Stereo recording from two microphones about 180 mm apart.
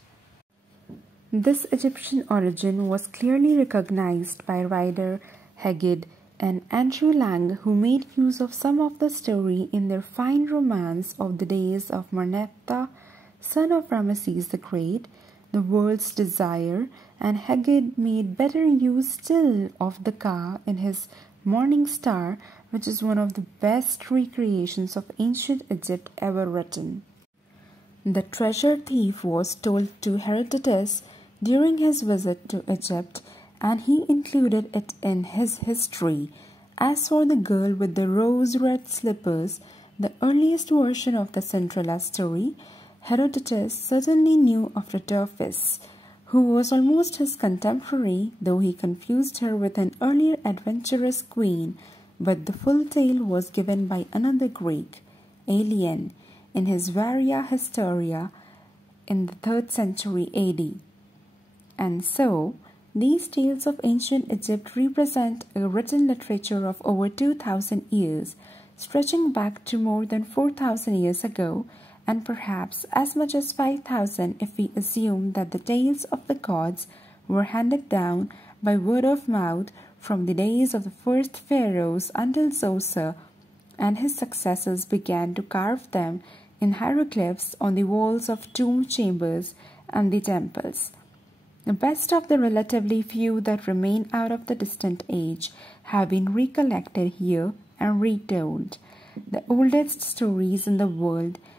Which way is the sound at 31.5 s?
20° left (ahead or behind).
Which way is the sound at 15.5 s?
15° right (ahead or behind).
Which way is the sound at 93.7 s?
25° left (ahead or behind).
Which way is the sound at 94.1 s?
10° left (ahead or behind).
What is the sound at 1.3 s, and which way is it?
A woman's voice, 10° right (ahead or behind).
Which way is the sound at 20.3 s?
20° right (ahead or behind).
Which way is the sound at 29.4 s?
35° left (ahead or behind).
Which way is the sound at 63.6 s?
15° left (ahead or behind).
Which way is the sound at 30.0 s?
20° left (ahead or behind).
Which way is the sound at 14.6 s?
Centre (ahead or behind).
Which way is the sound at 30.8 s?
45° left (ahead or behind).